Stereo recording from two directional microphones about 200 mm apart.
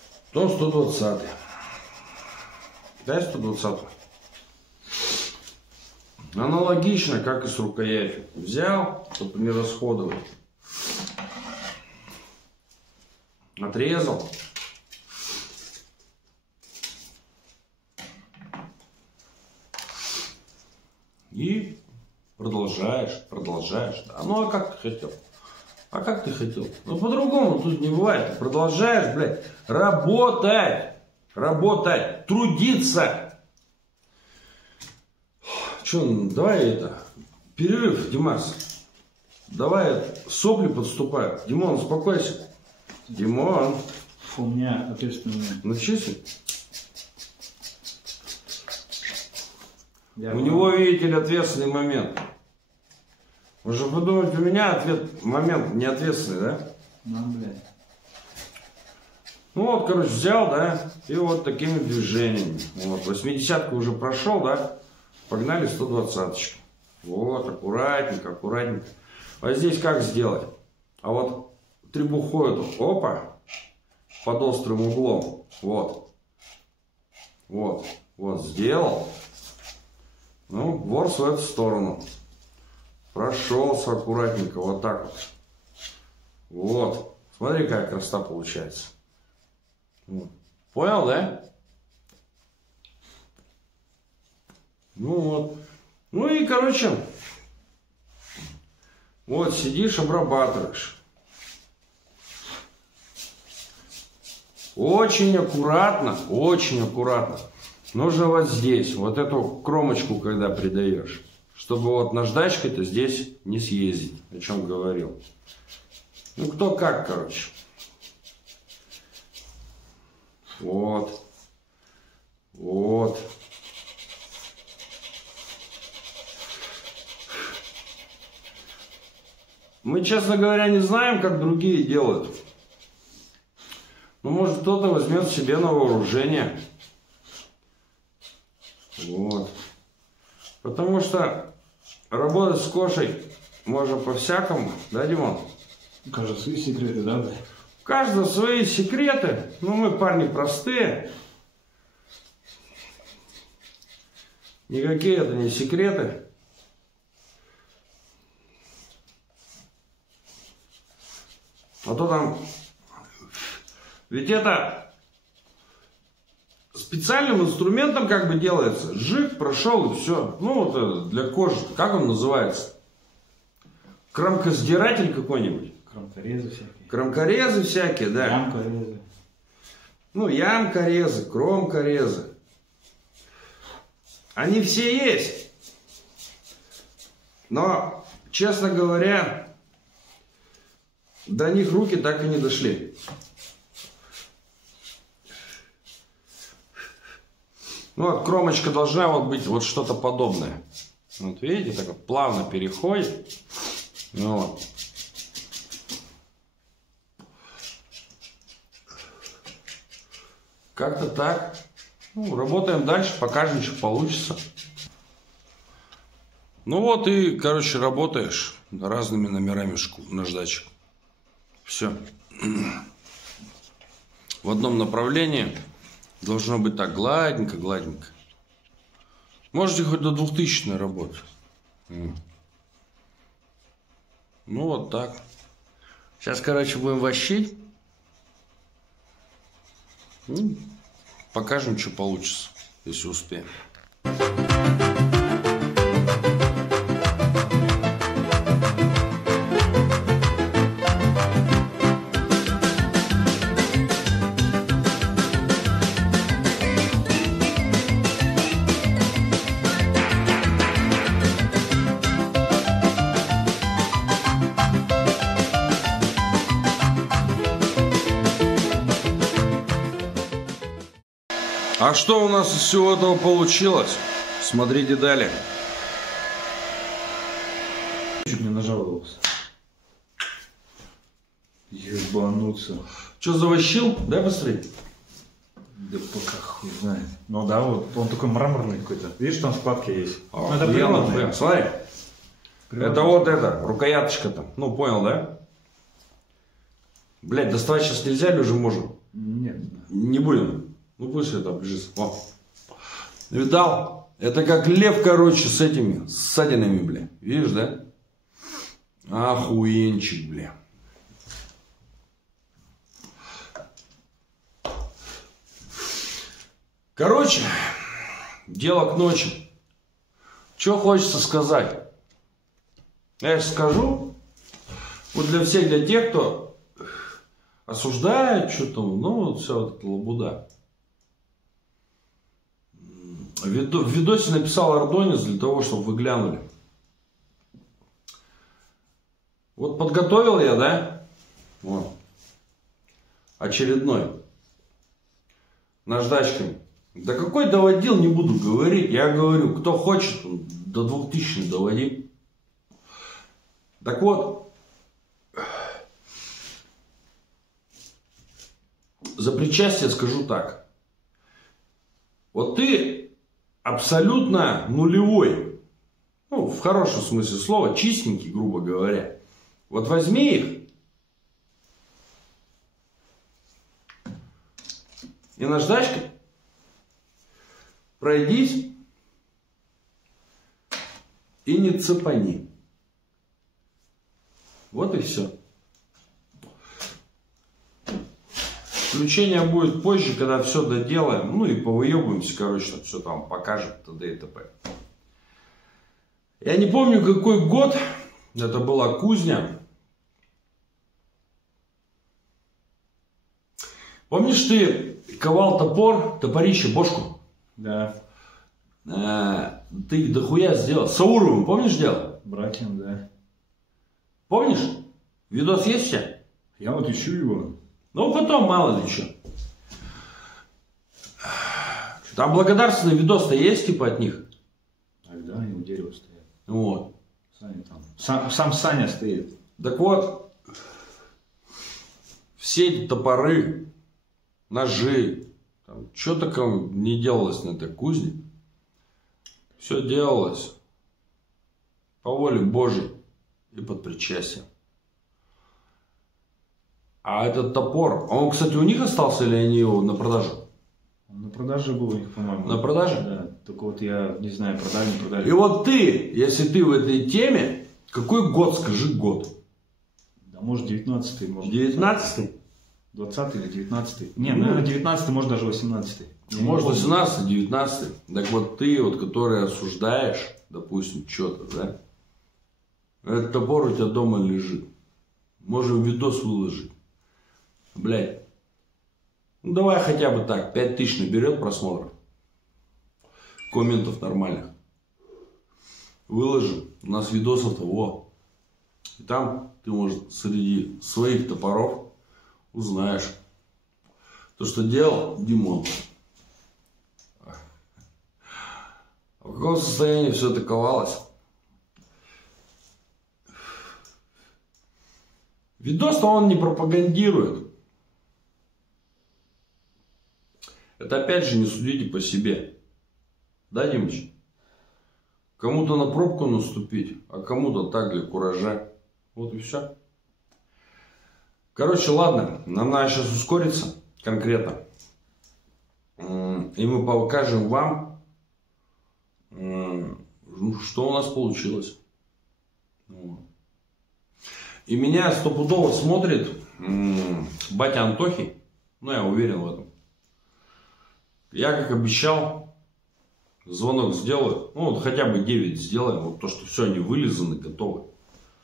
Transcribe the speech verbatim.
до сто двадцать. Дай сто двадцать. Аналогично, как и с рукоятью. Взял, чтобы не расходовать. Отрезал. И продолжаешь, продолжаешь. Да. Ну а как ты хотел? А как ты хотел? Ну по-другому тут не бывает. Ты продолжаешь, блядь, работать. Работать. Трудиться. Че, давай это. Перерыв, Димас. Давай сопли подступают. Димон, успокойся. Димон. Фу, у меня ответственный. Начисли? Я у него, видите ли, ответственный момент. Вы же подумайте, у меня ответ, момент не ответственный, да? Ну, блядь. Ну вот, короче, взял, да, и вот такими движениями. Вот, восьмидесятку уже прошел, да, погнали сто двадцаточку. Вот, аккуратненько, аккуратненько. А здесь как сделать? А вот требуху эту, опа, под острым углом, вот. Вот, вот, сделал. Ну, ворс в эту сторону. Прошелся аккуратненько, вот так вот. Вот. Смотри, какая красота получается. Понял, да? Ну вот. Ну и, короче, вот сидишь, обрабатываешь. Очень аккуратно, очень аккуратно. Нужно вот здесь, вот эту кромочку, когда придаешь, чтобы вот наждачкой-то здесь не съездить, о чем говорил. Ну, кто как, короче. Вот. Вот. Мы, честно говоря, не знаем, как другие делают. Но, может, кто-то возьмет себе на вооружение. Вот. Потому что работать с кожей можно по-всякому, да, Димон? У каждого свои секреты, да? У каждого свои секреты. Ну, мы парни простые. Никакие это не секреты. А то там... Ведь это специальным инструментом как бы делается. Жик, прошел и все. Ну, вот это для кожи. Как он называется? Кромкосдиратель какой-нибудь? Кромкорезы всякие. Кромкорезы всякие, да. Ямкорезы. Ну, ямкорезы, кромкорезы. Они все есть. Но, честно говоря, до них руки так и не дошли. Ну, вот кромочка должна вот быть вот что-то подобное. Вот видите, так вот плавно переходит. Вот. Как-то так. Ну, работаем дальше, покажем, что получится. Ну вот и, короче, работаешь разными номерами наждачек. Все. В одном направлении должно быть так гладенько, гладенько. Можете хоть до двухтысячной работать. Ну вот так. Сейчас, короче, будем вощить. Ну, покажем, что получится, если успеем. А что у нас из всего этого получилось? Смотрите далее. Чуть не нажаловался. Ебануться. Че, завощил? Да, быстрее? Да пока хуй знает. Ну да, вот он такой мраморный какой-то. Видишь, там вкладки есть. А, это природный. Смотри. Природный. Это вот это, рукояточка-то. Ну, понял, да? Блять, доставать сейчас нельзя или уже можем? Нет. Не будем. Ну пусть это оближется. О. Видал? Это как лев, короче, с этими ссадинами, бля. Видишь, да? Охуенчик, бля. Короче, дело к ночи. Что хочется сказать? Я сейчас скажу. Вот для всех, для тех, кто осуждает что-то, ну вот вся вот эта лабуда. В видосе написал Ардонис для того, чтобы вы глянули. Вот подготовил я, да? Вот. Очередной. Наждачками. Да какой доводил, не буду говорить. Я говорю, кто хочет, до двухтысячных доводи. Так вот. За причастие скажу так. Вот ты абсолютно нулевой. Ну, в хорошем смысле слова, чистенький, грубо говоря. Вот возьми их и наждачкой пройдись и не цепани. Вот и все. Включение будет позже, когда все доделаем. Ну и повыебываемся, короче, все там покажем, т.д. и т.п. Я не помню, какой год. Это была кузня. Помнишь, ты ковал топор, топорище, бошку? Да. А, ты их дохуя сделал. Сауровым, помнишь дело? Братьям, да. Помнишь? Видос есть у тебя? Я вот ищу его. Ну, потом мало ли что. Там благодарственный видос-то есть, типа, от них? Ах, да, они у дерева стоят. Вот. Саня там. Сам, сам Саня стоит. Так вот, все эти топоры, ножи, что такого не делалось на этой кузне? Все делалось по воле Божьей и под причастием. А этот топор, он, кстати, у них остался или они его на продажу? На продаже был у них, по-моему. На продаже? Да. Только вот я не знаю, продали, не продали. И вот ты, если ты в этой теме, какой год, скажи год? Да, может, девятнадцатый, может. девятнадцатый? двадцатый или девятнадцатый? Не, ну, наверное, девятнадцатый, может, даже восемнадцатый. Может, восемнадцатый, девятнадцатый. Так вот ты, вот, который осуждаешь, допустим, что-то, да? Этот топор у тебя дома лежит. Можем видос выложить. Блядь. Ну, давай хотя бы так. пять тысяч наберет просмотров. Комментов нормальных. Выложим. У нас видосов-то, во. И там ты, может, среди своих топоров узнаешь то, что делал Димон. В каком состоянии все это ковалось? Видос-то он не пропагандирует. Это опять же не судите по себе. Да, Димыч? Кому-то на пробку наступить, а кому-то так для куража. Вот и все. Короче, ладно. Нам надо сейчас ускориться конкретно. И мы покажем вам, что у нас получилось. И меня стопудово смотрит батя Антохи. Ну, я уверен в этом. Я, как обещал, звонок сделаю. Ну, вот хотя бы девять сделаем. Вот то, что все, они вылизаны, готовы.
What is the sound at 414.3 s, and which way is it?
A man's voice, 10° left (ahead or behind).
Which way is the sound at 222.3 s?
Centre (ahead or behind).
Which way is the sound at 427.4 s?
25° right (ahead or behind).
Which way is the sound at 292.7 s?
Centre (ahead or behind).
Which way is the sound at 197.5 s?
5° left (ahead or behind).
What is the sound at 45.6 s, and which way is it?
Speech, 5° left (ahead or behind).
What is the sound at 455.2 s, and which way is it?
Speech, 10° left (ahead or behind).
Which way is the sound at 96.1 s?
10° left (ahead or behind).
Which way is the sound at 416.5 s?
25° right (ahead or behind).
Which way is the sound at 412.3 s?
25° right (ahead or behind).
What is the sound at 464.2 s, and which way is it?
A man's voice, 25° right (ahead or behind).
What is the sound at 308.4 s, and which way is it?
Cat, 5° right (ahead or behind).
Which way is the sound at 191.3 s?
5° left (ahead or behind).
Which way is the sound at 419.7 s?
25° right (ahead or behind).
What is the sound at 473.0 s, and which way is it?
Speech, 10° left (ahead or behind).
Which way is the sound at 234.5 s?
Centre (ahead or behind).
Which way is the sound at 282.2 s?
25° right (ahead or behind).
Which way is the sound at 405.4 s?
5° left (ahead or behind).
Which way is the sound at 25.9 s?
10° left (ahead or behind).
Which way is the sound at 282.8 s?
Centre (ahead or behind).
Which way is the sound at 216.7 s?
Centre (ahead or behind).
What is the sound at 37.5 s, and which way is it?
Speech, 10° left (ahead or behind).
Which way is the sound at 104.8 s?
10° left (ahead or behind).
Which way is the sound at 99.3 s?
10° left (ahead or behind).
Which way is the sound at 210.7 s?
10° left (ahead or behind).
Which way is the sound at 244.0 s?
Centre (ahead or behind).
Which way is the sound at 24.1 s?
10° left (ahead or behind).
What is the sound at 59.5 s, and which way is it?
Speech, 10° left (ahead or behind).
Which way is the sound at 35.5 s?
10° left (ahead or behind).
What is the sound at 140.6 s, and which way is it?
A man's voice, 10° left (ahead or behind).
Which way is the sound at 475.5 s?
10° left (ahead or behind).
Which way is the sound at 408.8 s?
5° left (ahead or behind).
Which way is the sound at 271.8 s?
5° right (ahead or behind).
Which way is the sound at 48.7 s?
35° right (ahead or behind).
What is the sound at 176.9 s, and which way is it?
A man's voice, 5° left (ahead or behind).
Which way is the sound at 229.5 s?
Centre (ahead or behind).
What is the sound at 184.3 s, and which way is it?
A man's voice, 5° left (ahead or behind).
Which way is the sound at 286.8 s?
15° right (ahead or behind).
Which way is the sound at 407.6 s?
25° right (ahead or behind).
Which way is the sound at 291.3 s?
Centre (ahead or behind).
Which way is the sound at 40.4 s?
10° left (ahead or behind).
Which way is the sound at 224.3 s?
Centre (ahead or behind).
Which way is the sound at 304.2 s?
10° right (ahead or behind).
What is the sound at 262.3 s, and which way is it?
Music, centre (ahead or behind).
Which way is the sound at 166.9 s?
10° left (ahead or behind).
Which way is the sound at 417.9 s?
5° left (ahead or behind).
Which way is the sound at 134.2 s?
10° left (ahead or behind).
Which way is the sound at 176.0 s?
25° right (ahead or behind).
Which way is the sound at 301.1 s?
Centre (ahead or behind).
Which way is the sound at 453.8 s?
25° right (ahead or behind).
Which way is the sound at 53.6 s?
10° left (ahead or behind).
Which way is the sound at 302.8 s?
5° right (ahead or behind).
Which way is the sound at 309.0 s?
10° right (ahead or behind).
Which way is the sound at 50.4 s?
10° left (ahead or behind).